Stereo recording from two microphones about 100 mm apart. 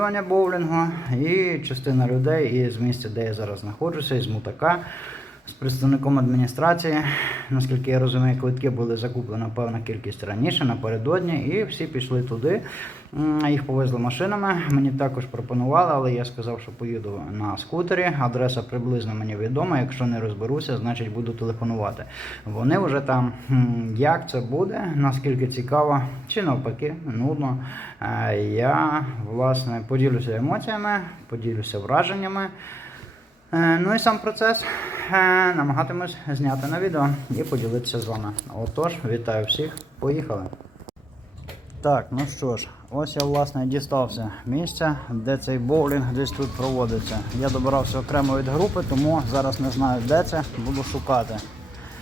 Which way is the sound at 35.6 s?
20° left (ahead or behind).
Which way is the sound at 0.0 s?
25° left (ahead or behind).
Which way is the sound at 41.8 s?
25° left (ahead or behind).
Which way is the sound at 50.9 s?
10° left (ahead or behind).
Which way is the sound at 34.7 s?
25° left (ahead or behind).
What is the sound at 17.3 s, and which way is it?
A man's voice, 20° left (ahead or behind).